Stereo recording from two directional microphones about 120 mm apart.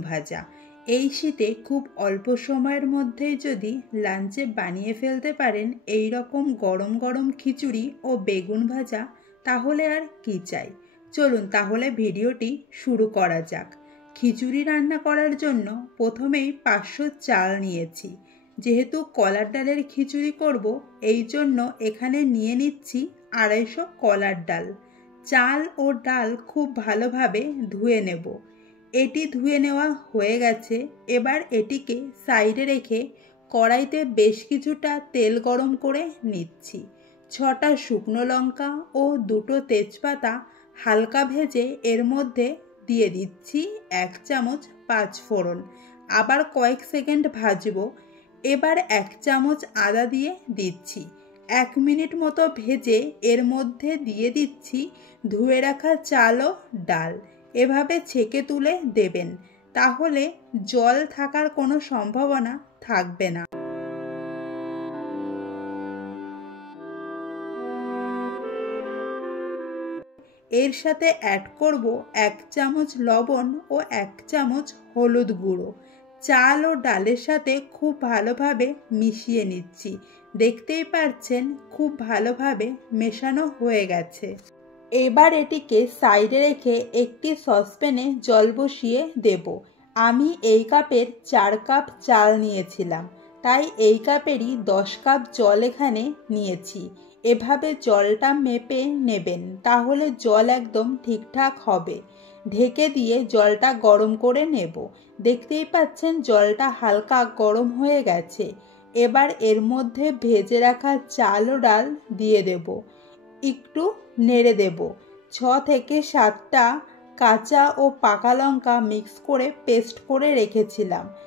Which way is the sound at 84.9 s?
55° left (ahead or behind).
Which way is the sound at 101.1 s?
60° left (ahead or behind).